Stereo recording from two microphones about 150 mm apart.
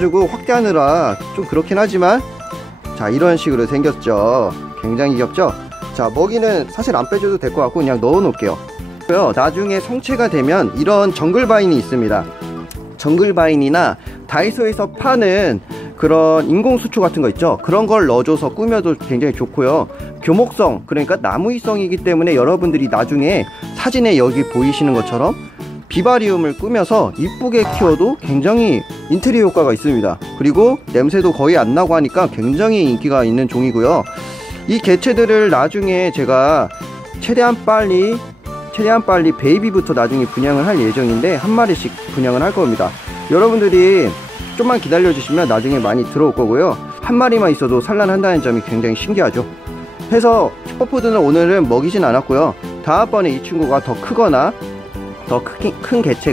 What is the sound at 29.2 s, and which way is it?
Speech, 20° left (ahead or behind).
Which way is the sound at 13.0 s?
25° left (ahead or behind).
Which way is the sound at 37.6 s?
15° left (ahead or behind).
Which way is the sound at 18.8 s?
5° left (ahead or behind).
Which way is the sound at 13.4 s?
5° left (ahead or behind).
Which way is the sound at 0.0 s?
Centre (ahead or behind).